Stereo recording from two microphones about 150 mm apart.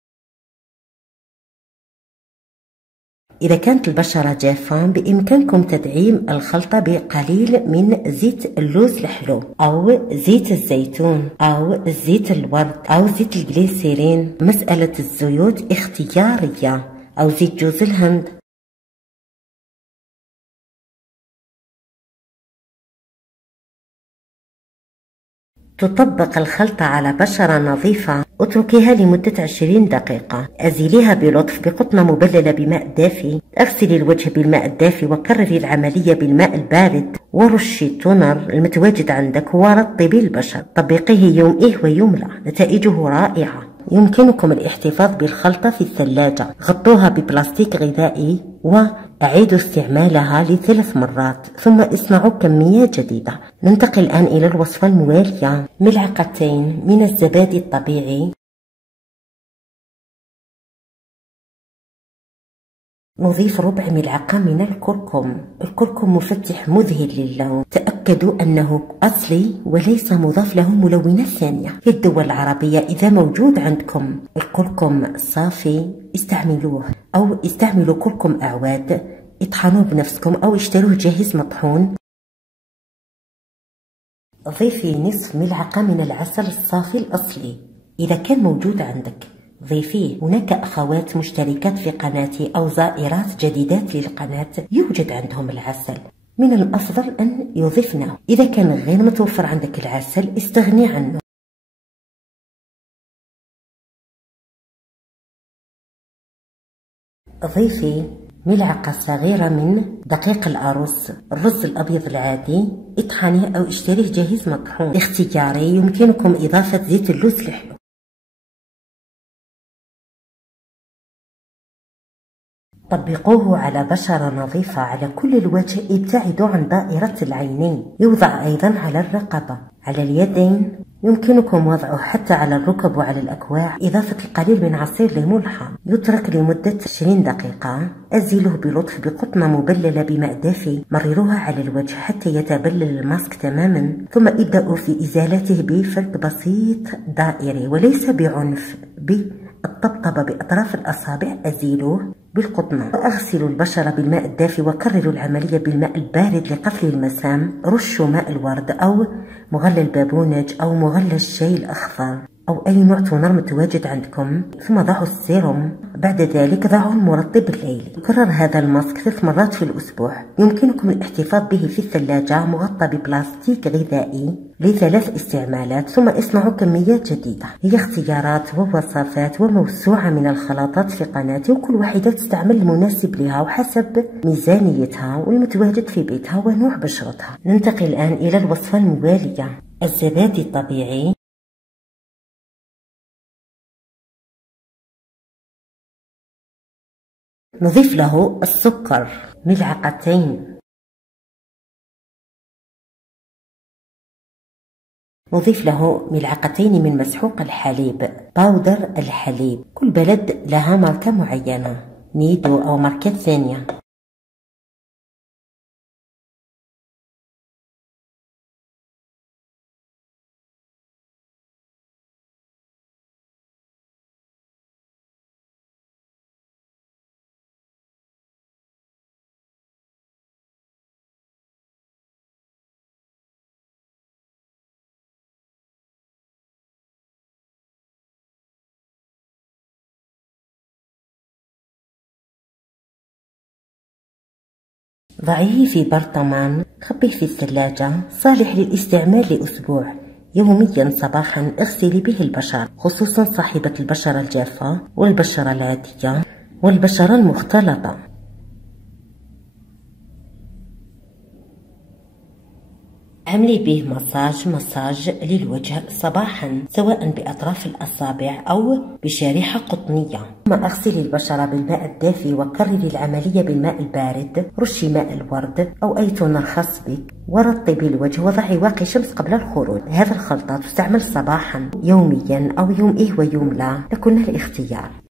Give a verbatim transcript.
إذا كانت البشرة جافة بإمكانكم تدعيم الخلطة بقليل من زيت اللوز الحلو أو زيت الزيتون أو زيت الورد أو زيت الجليسيرين. مسألة الزيوت اختيارية، أو زيت جوز الهند. تطبق الخلطة على بشرة نظيفة، اتركيها لمدة عشرين دقيقة. أزيليها بلطف بقطنة مبللة بماء دافي. اغسلي الوجه بالماء الدافي وكرري العملية بالماء البارد، ورشي التونر المتواجد عندك ورطبي البشر. طبقيه يوم إيه ويوم لا، نتائجه رائعة. يمكنكم الاحتفاظ بالخلطة في الثلاجة. غطوها ببلاستيك غذائي وأعيدوا استعمالها لثلاث مرات، ثم اصنعوا كمية جديدة. ننتقل الآن إلى الوصفة الموالية. ملعقتين من الزبادي الطبيعي. نضيف ربع ملعقة من الكركم. الكركم مفتح مذهل للون، تأكدوا أنه أصلي وليس مضاف له ملونات ثانية. في الدول العربية إذا موجود عندكم الكركم صافي استعملوه، أو استعملوا كركم أعواد اطحنوه بنفسكم، أو اشتروه جاهز مطحون. ضيفي نصف ملعقة من العسل الصافي الأصلي إذا كان موجود عندك، ضيفيه. هناك أخوات مشتركات في قناتي أو زائرات جديدات للقناة يوجد عندهم العسل، من الأفضل أن يضيفناه. إذا كان غير متوفر عندك العسل استغني عنه. ضيفي ملعقة صغيرة من دقيق الأرز، الرز الأبيض العادي، اطحنيه أو اشتريه جاهز مطحون اختياري. يمكنكم إضافة زيت اللوز الحلو. طبقوه على بشرة نظيفة على كل الوجه، ابتعدوا عن دائرة العينين. يوضع أيضا على الرقبة، على اليدين. يمكنكم وضعه حتى على الركب وعلى الأكواع. إضافة القليل من عصير ليمون حار. يترك لمدة عشرين دقيقة. أزيلوه بلطف بقطنة مبللة بماء دافي. مرروها على الوجه حتى يتبلل الماسك تماما، ثم ابدأوا في إزالته بفلك بسيط دائري وليس بعنف، بالطبطبة بأطراف الأصابع. أزيلوه بالقطنة وأغسلوا البشرة بالماء الدافي وكرروا العملية بالماء البارد لقفل المسام. رشوا ماء الورد أو مغلى البابونج أو مغلى الشاي الأخضر أو أي نوع تونر متواجد عندكم، ثم ضعوا السيروم. بعد ذلك ضعوا المرطب الليلي. يكرر هذا الماسك ثلاث مرات في الأسبوع. يمكنكم الاحتفاظ به في الثلاجة مغطى ببلاستيك غذائي لثلاث استعمالات، ثم اصنعوا كميات جديدة. هي اختيارات ووصفات وموسوعة من الخلطات في قناتي، وكل واحدة تستعمل المناسب لها وحسب ميزانيتها والمتواجد في بيتها ونوع بشرتها. ننتقل الآن إلى الوصفة الموالية. الزبادي الطبيعي. نضيف له السكر ملعقتين. نضيف له ملعقتين من مسحوق الحليب، باودر الحليب. كل بلد لها ماركة معينة، نيدو أو ماركات ثانية. ضعيه في برطمان، خبيه في الثلاجة، صالح للاستعمال لأسبوع. يوميا صباحا اغسلي به البشرة، خصوصا صاحبة البشرة الجافة والبشرة العادية والبشرة المختلطة. اعملي به مساج مساج للوجه صباحا، سواء بأطراف الأصابع أو بشريحة قطنية. ثم اغسلي البشرة بالماء الدافي وكرري العملية بالماء البارد. رشي ماء الورد أو أي تونر خاص بك ورطبي الوجه وضعي واقي شمس قبل الخروج. هذا الخلطة تستعمل صباحا يوميا أو يوم إيه ويوم لا، لكن الاختيار.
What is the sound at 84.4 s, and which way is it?
A woman's voice, 10° right (ahead or behind).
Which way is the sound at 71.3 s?
50° right (ahead or behind).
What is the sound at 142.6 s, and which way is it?
Speech, 15° right (ahead or behind).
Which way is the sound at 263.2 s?
10° left (ahead or behind).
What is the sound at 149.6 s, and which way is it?
Speech, 15° right (ahead or behind).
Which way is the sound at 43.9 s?
25° right (ahead or behind).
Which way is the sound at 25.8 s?
Centre (ahead or behind).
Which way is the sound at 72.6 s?
25° right (ahead or behind).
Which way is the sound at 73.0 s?
45° right (ahead or behind).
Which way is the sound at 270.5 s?
15° right (ahead or behind).